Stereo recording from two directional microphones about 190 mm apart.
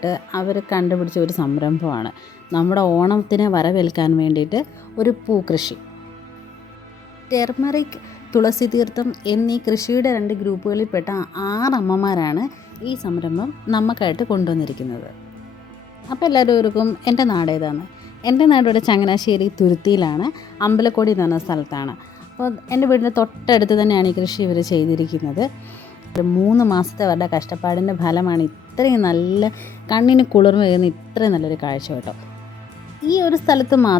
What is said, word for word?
ട്ട് അവർ കണ്ടുപിടിച്ച ഒരു സംരംഭമാണ് നമ്മുടെ ഓണത്തിനെ വരവേൽക്കാൻ വേണ്ടിയിട്ട് ഒരു പൂക്കൃഷി. ടെർമറിക്, തുളസി തീർത്ഥം എന്നീ കൃഷിയുടെ രണ്ട് ഗ്രൂപ്പുകളിൽപ്പെട്ട ആറ് അമ്മമാരാണ് ഈ സംരംഭം നമുക്കായിട്ട് കൊണ്ടുവന്നിരിക്കുന്നത്. അപ്പോൾ എല്ലാവർക്കും എൻ്റെ നാട് ഏതാണ്? എൻ്റെ നാട് ഇവിടെ ചങ്ങനാശ്ശേരി തുരുത്തിയിലാണ്, അമ്പലക്കോടി എന്ന് പറഞ്ഞ സ്ഥലത്താണ്. അപ്പോൾ എൻ്റെ വീടിൻ്റെ തൊട്ടടുത്ത് തന്നെയാണ് ഈ കൃഷി ഇവർ ചെയ്തിരിക്കുന്നത്. ഒരു മൂന്ന് മാസത്തെ അവരുടെ കഷ്ടപ്പാടിൻ്റെ ഫലമാണ് ഇത്രയും നല്ല, കണ്ണിന് കുളിർമ വരുന്ന ഇത്രയും നല്ലൊരു കാഴ്ച കേട്ടോ. ഈ ഒരു സ്ഥലത്ത് മാത്രം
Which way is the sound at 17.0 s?
20° left (ahead or behind).